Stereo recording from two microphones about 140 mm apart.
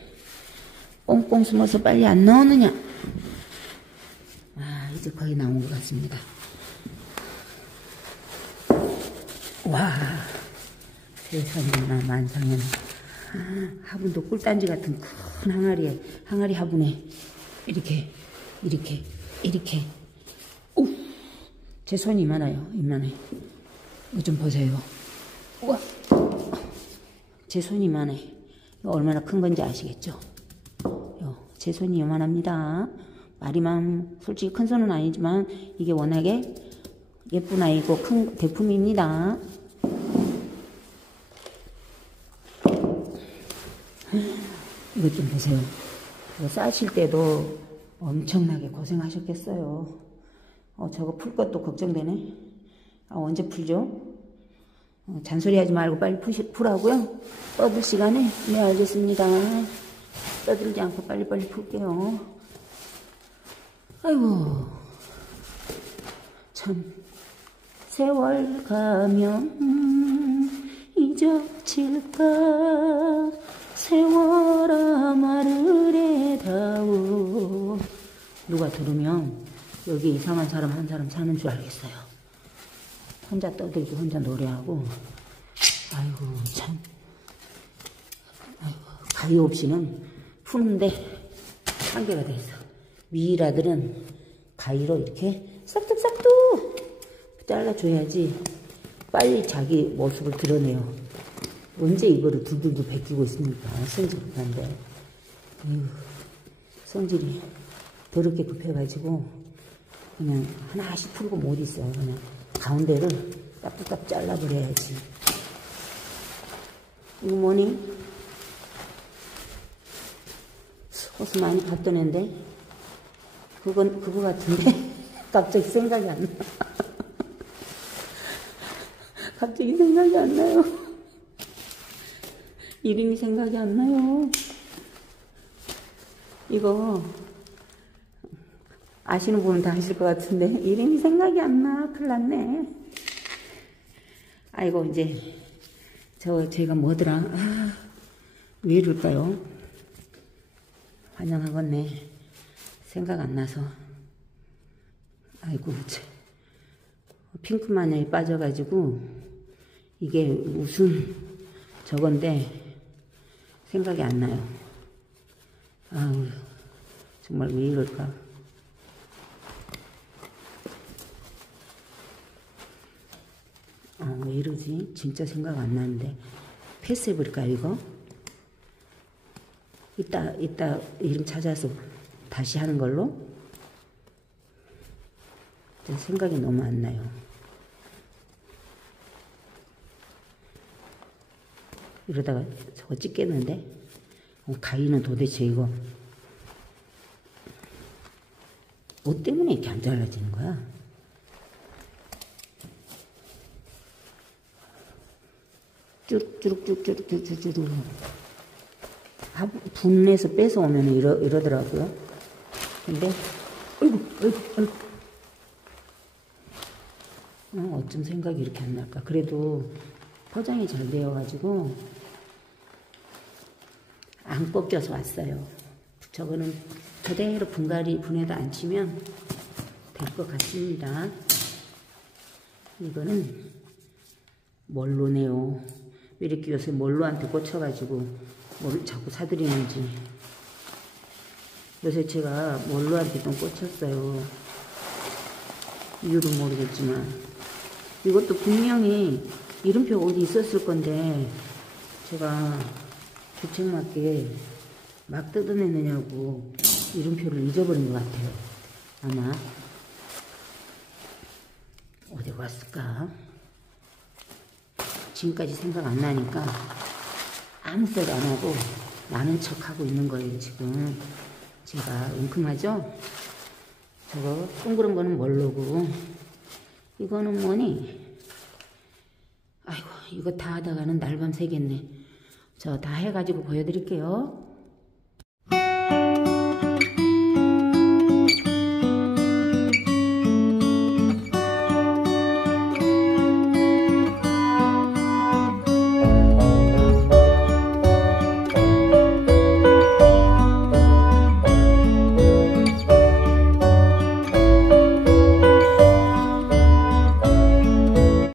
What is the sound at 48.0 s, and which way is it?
Speech, 10° right (ahead or behind).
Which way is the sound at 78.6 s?
15° right (ahead or behind).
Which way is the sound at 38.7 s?
Centre (ahead or behind).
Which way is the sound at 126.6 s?
20° right (ahead or behind).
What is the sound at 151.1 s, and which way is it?
Speech, 5° right (ahead or behind).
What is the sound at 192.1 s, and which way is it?
Speech, 10° right (ahead or behind).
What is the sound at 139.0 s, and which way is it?
A woman's voice, 15° right (ahead or behind).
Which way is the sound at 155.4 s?
Centre (ahead or behind).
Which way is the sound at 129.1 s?
25° right (ahead or behind).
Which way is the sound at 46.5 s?
15° right (ahead or behind).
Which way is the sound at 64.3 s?
25° right (ahead or behind).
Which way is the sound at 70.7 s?
10° right (ahead or behind).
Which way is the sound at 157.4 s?
10° right (ahead or behind).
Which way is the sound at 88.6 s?
25° right (ahead or behind).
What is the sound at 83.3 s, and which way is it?
Speech, 5° right (ahead or behind).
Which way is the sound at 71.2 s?
5° right (ahead or behind).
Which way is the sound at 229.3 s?
20° right (ahead or behind).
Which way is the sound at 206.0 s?
20° right (ahead or behind).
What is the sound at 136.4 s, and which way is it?
Speech, 30° right (ahead or behind).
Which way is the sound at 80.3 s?
10° right (ahead or behind).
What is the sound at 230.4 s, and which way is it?
Speech, 5° right (ahead or behind).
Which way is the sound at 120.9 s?
25° right (ahead or behind).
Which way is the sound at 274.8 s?
10° right (ahead or behind).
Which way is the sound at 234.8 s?
5° right (ahead or behind).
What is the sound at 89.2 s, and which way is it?
Speech, 25° right (ahead or behind).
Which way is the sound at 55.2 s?
5° left (ahead or behind).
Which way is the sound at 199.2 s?
5° right (ahead or behind).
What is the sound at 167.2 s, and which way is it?
Speech, 10° right (ahead or behind).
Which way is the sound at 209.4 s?
25° right (ahead or behind).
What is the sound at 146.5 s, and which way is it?
Speech, 60° left (ahead or behind).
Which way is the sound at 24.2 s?
Centre (ahead or behind).